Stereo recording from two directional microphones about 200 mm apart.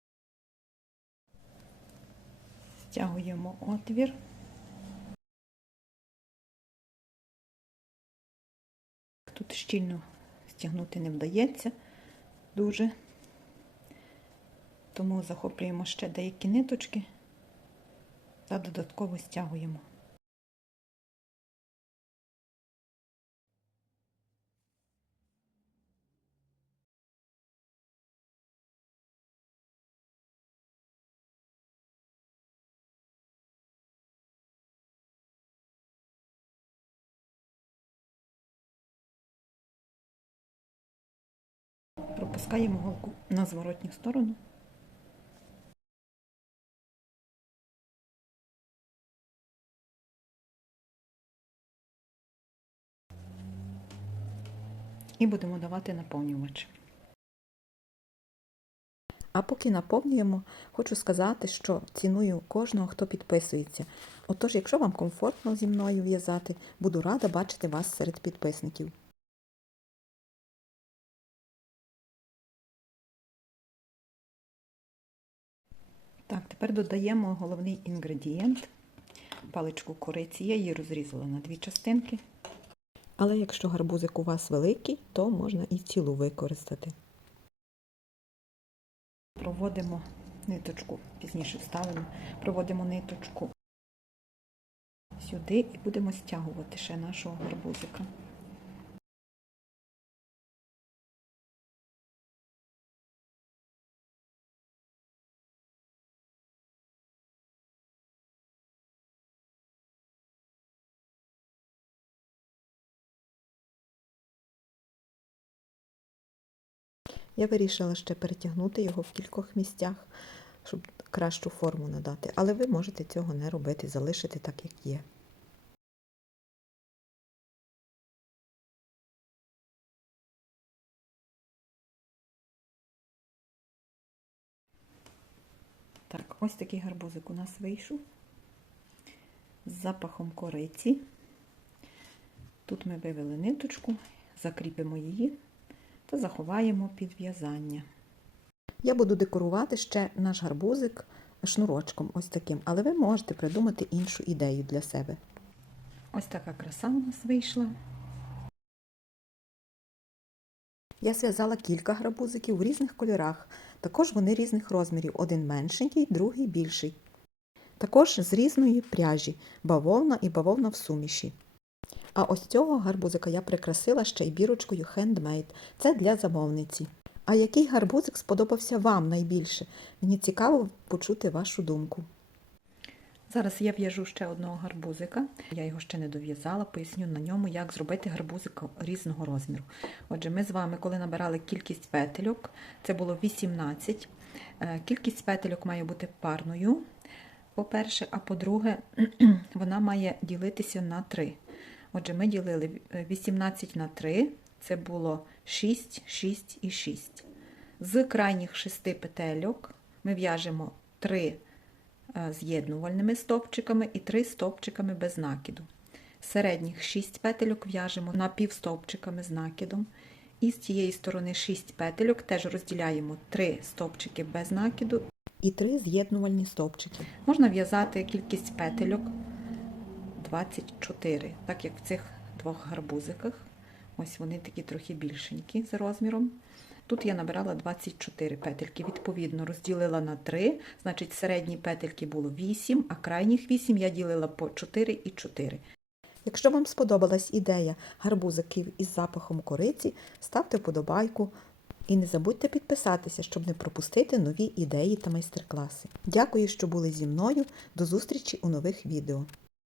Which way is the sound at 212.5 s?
Centre (ahead or behind).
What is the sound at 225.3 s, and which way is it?
Speech, 25° left (ahead or behind).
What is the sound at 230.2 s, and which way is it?
Speech, centre (ahead or behind).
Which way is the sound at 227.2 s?
Centre (ahead or behind).